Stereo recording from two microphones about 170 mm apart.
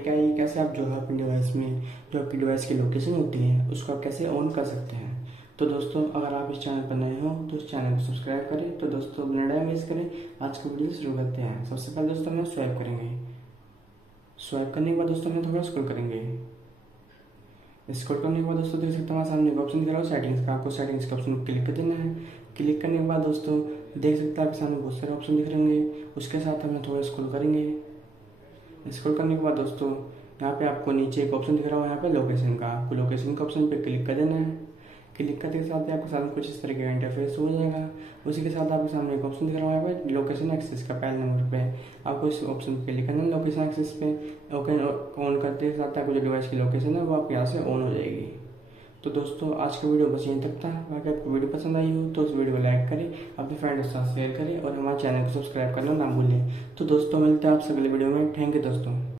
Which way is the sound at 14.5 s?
40° right (ahead or behind).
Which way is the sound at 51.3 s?
40° right (ahead or behind).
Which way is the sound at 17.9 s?
40° right (ahead or behind).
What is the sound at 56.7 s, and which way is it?
Speech, 40° right (ahead or behind).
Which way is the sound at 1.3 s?
40° right (ahead or behind).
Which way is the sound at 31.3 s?
40° right (ahead or behind).